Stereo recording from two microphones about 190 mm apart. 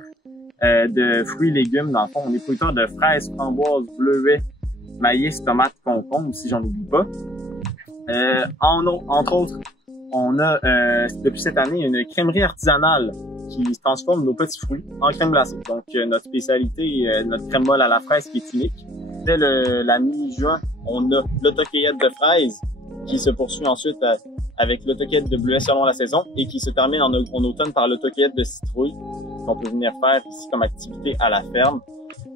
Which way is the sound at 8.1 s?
15° left (ahead or behind).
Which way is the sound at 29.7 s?
25° left (ahead or behind).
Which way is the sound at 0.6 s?
15° left (ahead or behind).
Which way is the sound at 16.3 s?
25° left (ahead or behind).